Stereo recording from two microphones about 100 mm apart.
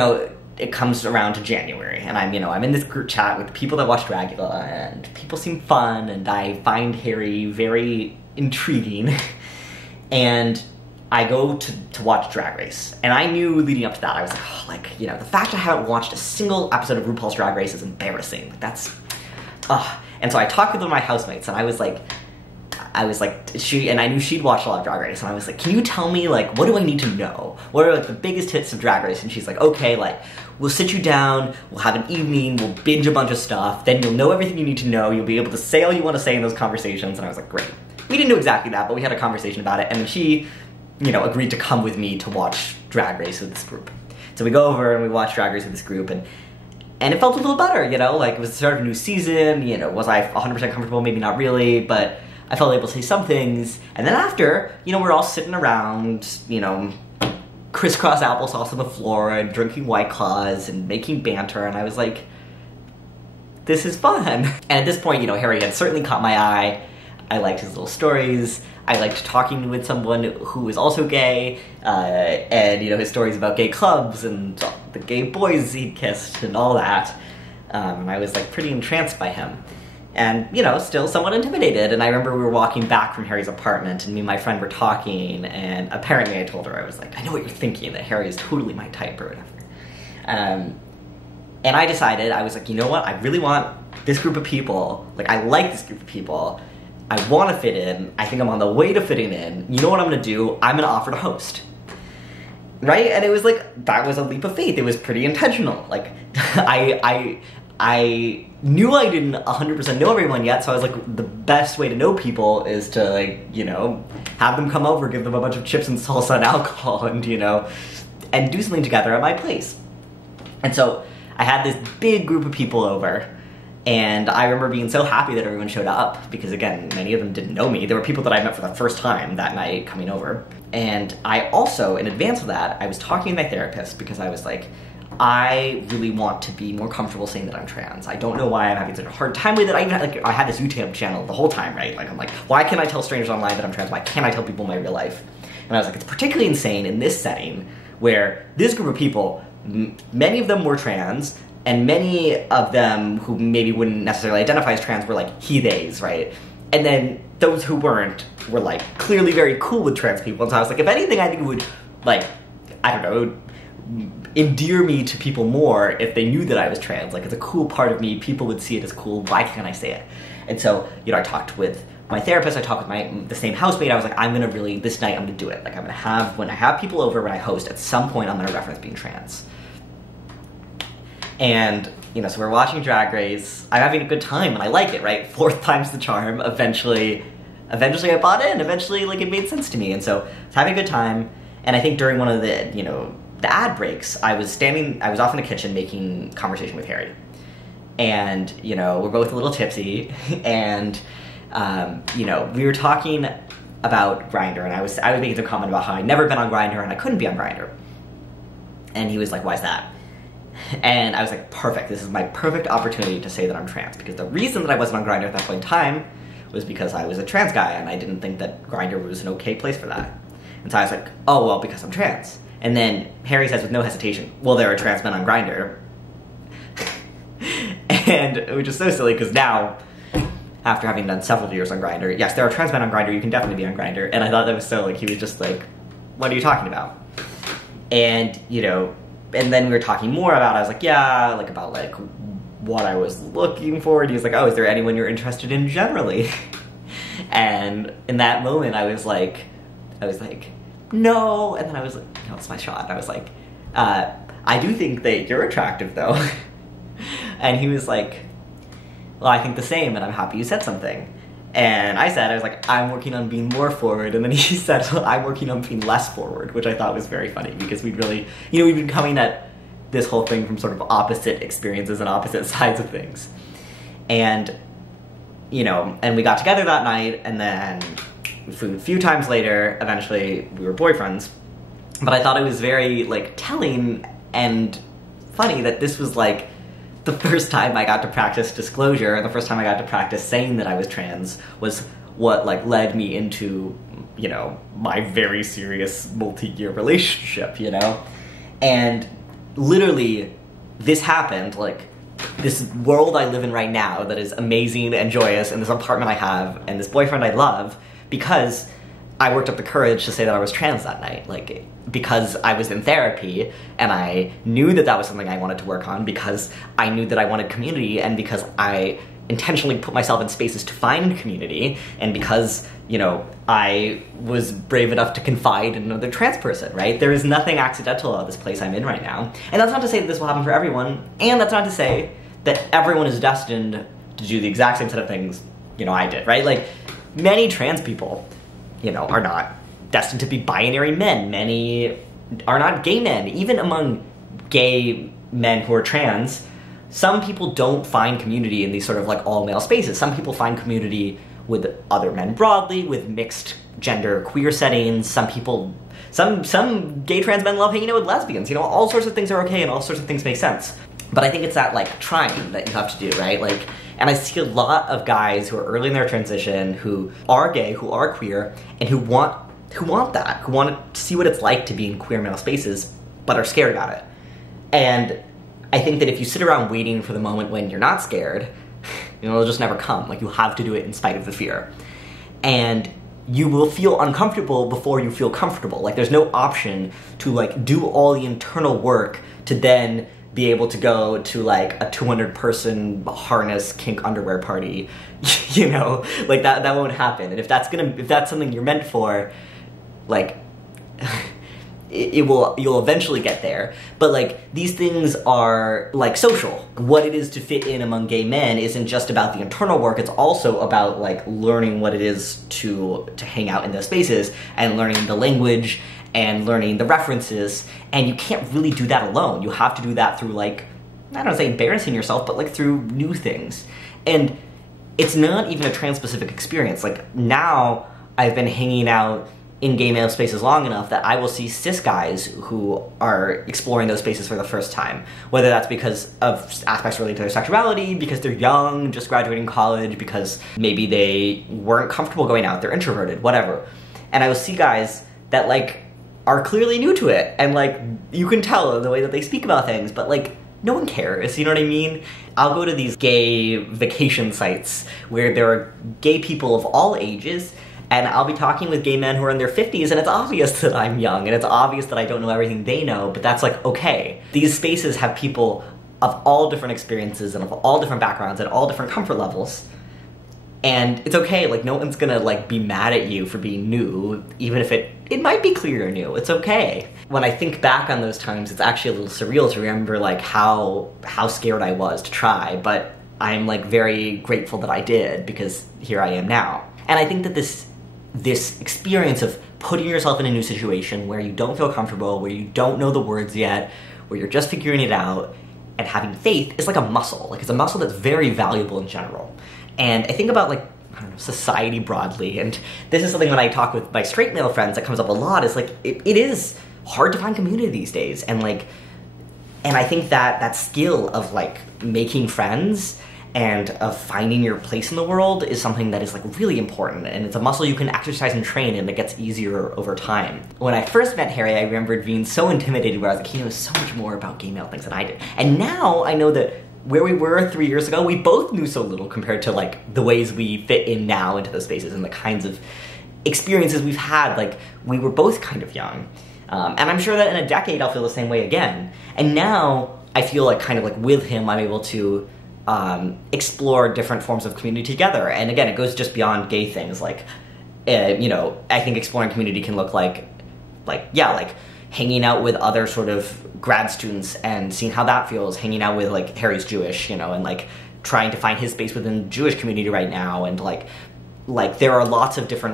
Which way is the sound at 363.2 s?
10° right (ahead or behind).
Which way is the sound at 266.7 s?
5° left (ahead or behind).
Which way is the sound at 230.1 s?
15° left (ahead or behind).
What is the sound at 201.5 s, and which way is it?
Speech, centre (ahead or behind).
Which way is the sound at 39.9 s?
15° right (ahead or behind).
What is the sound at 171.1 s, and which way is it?
Speech, centre (ahead or behind).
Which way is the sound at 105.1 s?
Centre (ahead or behind).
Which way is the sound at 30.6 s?
10° right (ahead or behind).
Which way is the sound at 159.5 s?
Centre (ahead or behind).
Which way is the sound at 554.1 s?
Centre (ahead or behind).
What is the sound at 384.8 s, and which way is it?
Speech, 10° right (ahead or behind).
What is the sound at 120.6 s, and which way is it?
Speech, 15° right (ahead or behind).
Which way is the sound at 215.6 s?
Centre (ahead or behind).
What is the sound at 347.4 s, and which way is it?
Speech, centre (ahead or behind).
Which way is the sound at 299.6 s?
5° right (ahead or behind).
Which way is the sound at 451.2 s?
5° right (ahead or behind).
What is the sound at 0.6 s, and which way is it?
Speech, 5° right (ahead or behind).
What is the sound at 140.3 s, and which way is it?
Speech, 10° right (ahead or behind).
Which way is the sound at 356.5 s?
5° left (ahead or behind).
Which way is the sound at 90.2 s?
15° right (ahead or behind).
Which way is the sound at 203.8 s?
10° left (ahead or behind).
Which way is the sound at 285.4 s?
15° right (ahead or behind).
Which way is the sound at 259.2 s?
Centre (ahead or behind).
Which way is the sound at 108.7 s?
5° right (ahead or behind).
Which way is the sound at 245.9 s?
Centre (ahead or behind).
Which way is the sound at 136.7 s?
Centre (ahead or behind).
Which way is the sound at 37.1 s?
5° left (ahead or behind).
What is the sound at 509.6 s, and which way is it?
Speech, 15° right (ahead or behind).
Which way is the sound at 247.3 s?
15° right (ahead or behind).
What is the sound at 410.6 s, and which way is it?
Speech, 10° right (ahead or behind).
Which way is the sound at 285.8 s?
5° right (ahead or behind).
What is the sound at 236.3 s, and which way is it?
Speech, 5° left (ahead or behind).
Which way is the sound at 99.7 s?
15° right (ahead or behind).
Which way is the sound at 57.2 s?
15° left (ahead or behind).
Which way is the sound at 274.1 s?
5° right (ahead or behind).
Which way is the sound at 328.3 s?
5° left (ahead or behind).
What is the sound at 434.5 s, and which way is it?
Speech, 10° left (ahead or behind).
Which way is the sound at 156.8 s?
15° right (ahead or behind).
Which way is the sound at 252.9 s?
Centre (ahead or behind).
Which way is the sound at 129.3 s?
Centre (ahead or behind).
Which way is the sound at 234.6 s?
Centre (ahead or behind).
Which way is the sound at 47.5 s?
5° right (ahead or behind).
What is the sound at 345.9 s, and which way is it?
Speech, 15° left (ahead or behind).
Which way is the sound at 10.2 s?
10° left (ahead or behind).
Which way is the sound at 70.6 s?
Centre (ahead or behind).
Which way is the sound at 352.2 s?
10° right (ahead or behind).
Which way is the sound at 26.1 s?
5° right (ahead or behind).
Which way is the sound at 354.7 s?
15° right (ahead or behind).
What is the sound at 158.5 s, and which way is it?
Speech, 10° left (ahead or behind).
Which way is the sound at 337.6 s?
15° left (ahead or behind).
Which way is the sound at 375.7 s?
5° right (ahead or behind).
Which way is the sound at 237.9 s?
5° right (ahead or behind).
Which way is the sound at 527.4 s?
10° right (ahead or behind).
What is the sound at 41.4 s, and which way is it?
Speech, 5° right (ahead or behind).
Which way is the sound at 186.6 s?
15° right (ahead or behind).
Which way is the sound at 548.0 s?
5° right (ahead or behind).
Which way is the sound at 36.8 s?
15° right (ahead or behind).